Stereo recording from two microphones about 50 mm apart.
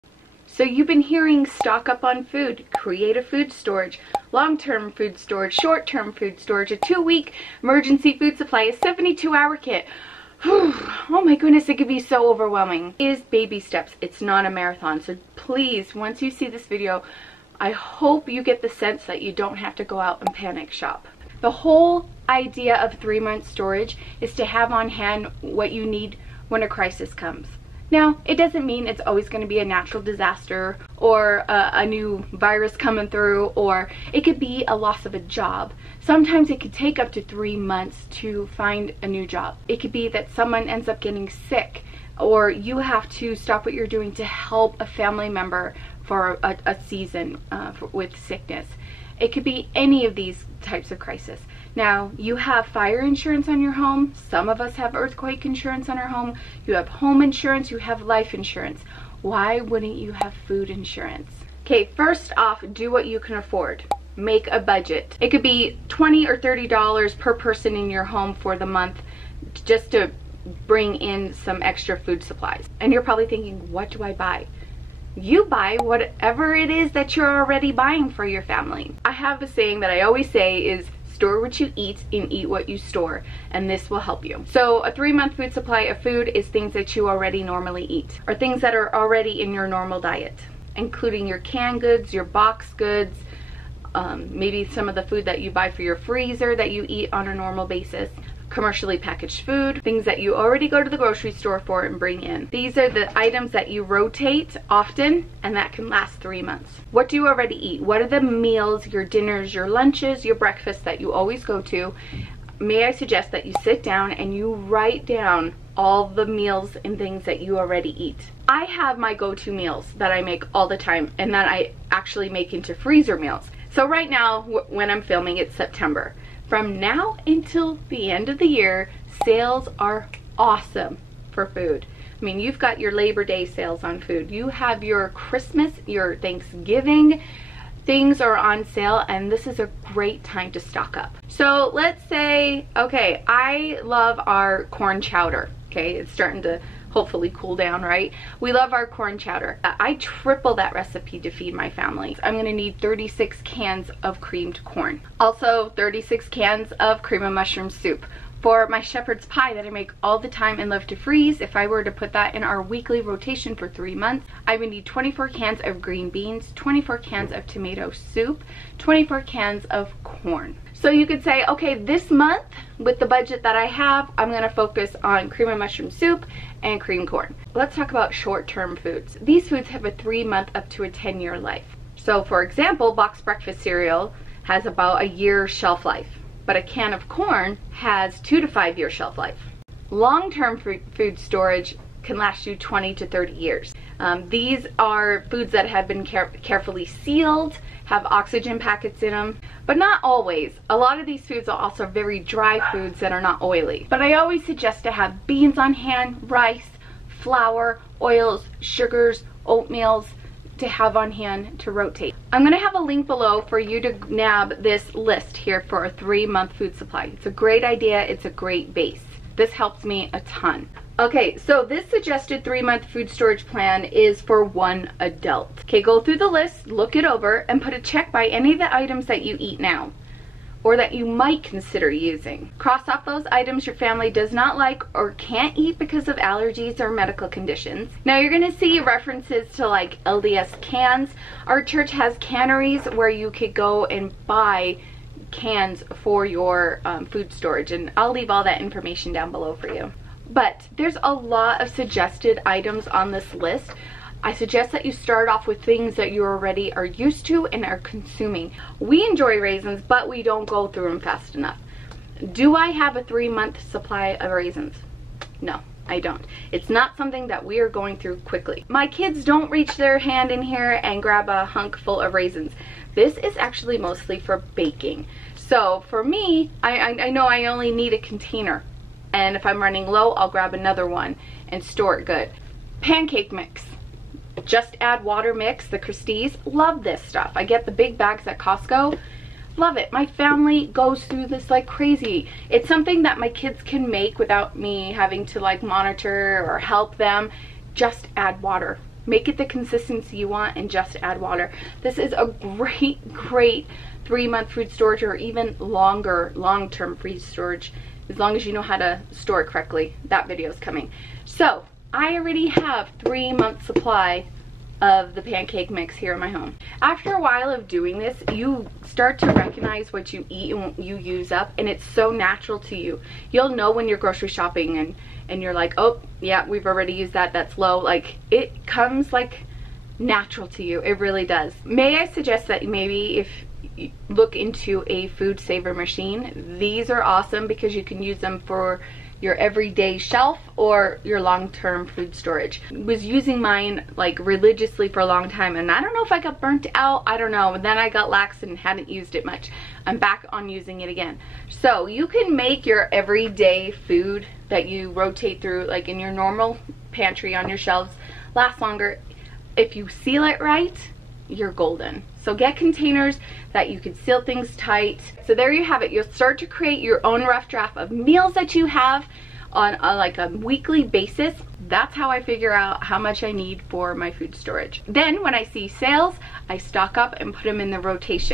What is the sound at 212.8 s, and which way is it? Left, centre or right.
A woman's voice, right.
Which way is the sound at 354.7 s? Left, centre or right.
Right.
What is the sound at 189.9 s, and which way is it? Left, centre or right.
A woman's voice, right.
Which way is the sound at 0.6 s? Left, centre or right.
Right.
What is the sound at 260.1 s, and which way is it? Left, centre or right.
A woman's voice, right.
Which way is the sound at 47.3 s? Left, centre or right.
Right.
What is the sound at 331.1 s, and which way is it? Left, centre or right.
A woman's voice, right.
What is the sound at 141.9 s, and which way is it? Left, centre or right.
A woman's voice, right.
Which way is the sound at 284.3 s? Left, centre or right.
Right.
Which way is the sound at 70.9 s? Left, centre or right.
Right.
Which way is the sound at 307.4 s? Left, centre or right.
Right.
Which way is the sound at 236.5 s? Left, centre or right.
Right.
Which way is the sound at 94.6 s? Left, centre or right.
Right.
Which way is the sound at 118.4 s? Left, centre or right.
Right.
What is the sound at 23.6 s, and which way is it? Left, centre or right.
A woman's voice, right.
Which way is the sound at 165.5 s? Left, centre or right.
Right.